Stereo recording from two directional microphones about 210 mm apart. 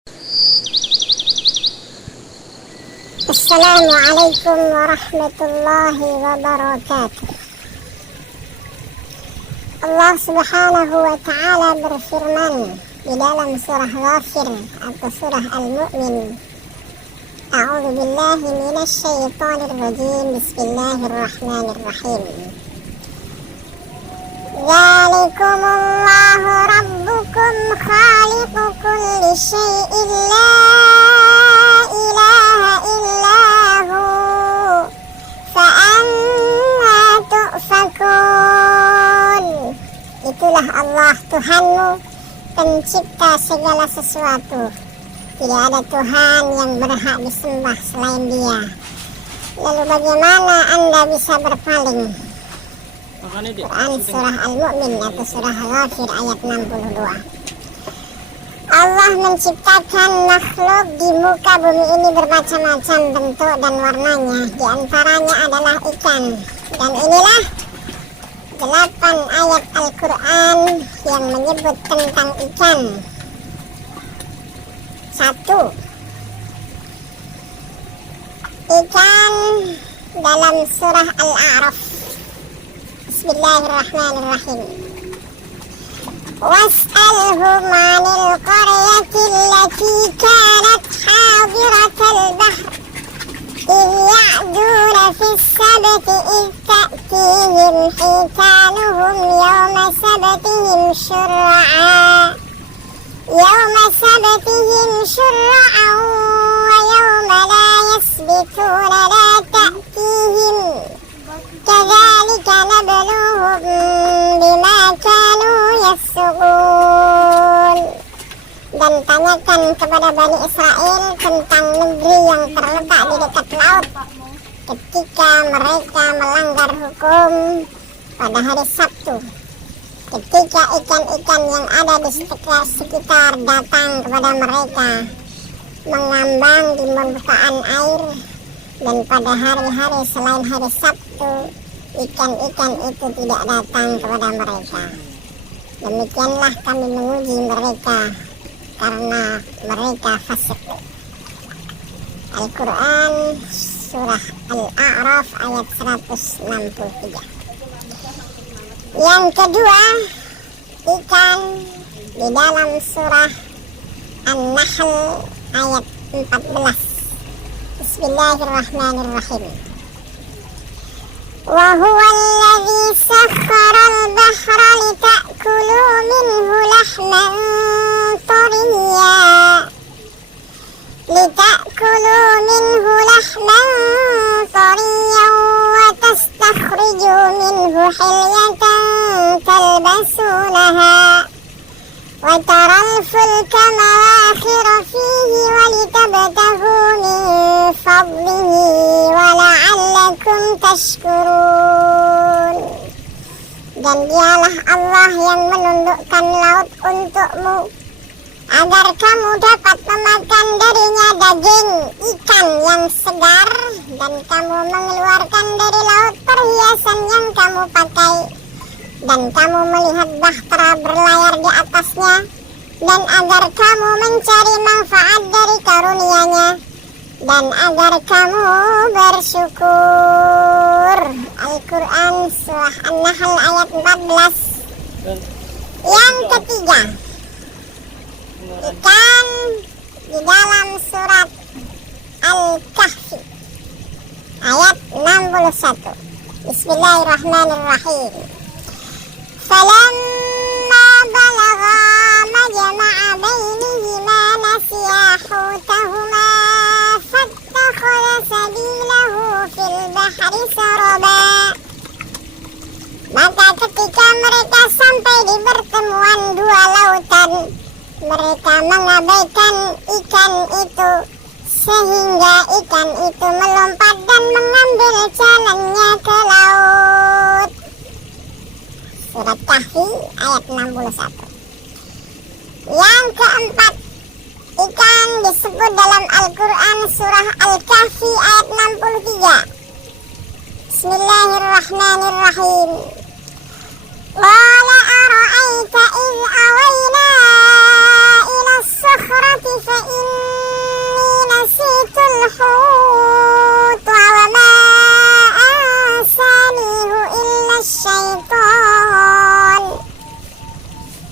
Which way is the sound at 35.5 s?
15° right (ahead or behind).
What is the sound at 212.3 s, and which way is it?
Speech, 25° right (ahead or behind).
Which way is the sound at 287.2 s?
10° right (ahead or behind).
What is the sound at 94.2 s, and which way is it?
Child singing, 25° right (ahead or behind).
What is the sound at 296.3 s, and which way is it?
Speech, 10° right (ahead or behind).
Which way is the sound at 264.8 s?
15° right (ahead or behind).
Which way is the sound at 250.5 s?
15° right (ahead or behind).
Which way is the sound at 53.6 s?
20° right (ahead or behind).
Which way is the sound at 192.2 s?
15° right (ahead or behind).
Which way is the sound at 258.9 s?
15° right (ahead or behind).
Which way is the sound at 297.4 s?
5° left (ahead or behind).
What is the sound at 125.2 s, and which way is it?
Speech, 20° right (ahead or behind).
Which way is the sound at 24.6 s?
15° right (ahead or behind).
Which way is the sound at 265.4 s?
15° right (ahead or behind).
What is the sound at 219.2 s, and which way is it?
Speech, 15° right (ahead or behind).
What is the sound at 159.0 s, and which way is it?
Speech, 20° right (ahead or behind).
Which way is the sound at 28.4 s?
15° right (ahead or behind).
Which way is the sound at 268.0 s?
25° right (ahead or behind).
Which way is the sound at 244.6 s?
15° right (ahead or behind).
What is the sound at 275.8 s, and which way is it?
Child singing, 20° right (ahead or behind).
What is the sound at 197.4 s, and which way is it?
Speech, 15° right (ahead or behind).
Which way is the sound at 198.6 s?
Centre (ahead or behind).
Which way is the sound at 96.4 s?
25° right (ahead or behind).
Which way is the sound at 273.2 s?
15° right (ahead or behind).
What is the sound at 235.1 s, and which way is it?
Speech, 30° right (ahead or behind).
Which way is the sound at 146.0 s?
25° right (ahead or behind).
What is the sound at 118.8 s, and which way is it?
Child singing, 25° right (ahead or behind).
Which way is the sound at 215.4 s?
15° right (ahead or behind).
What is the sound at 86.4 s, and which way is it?
Child singing, 20° right (ahead or behind).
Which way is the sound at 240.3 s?
15° right (ahead or behind).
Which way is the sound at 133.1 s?
20° right (ahead or behind).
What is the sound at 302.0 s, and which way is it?
Speech, 15° right (ahead or behind).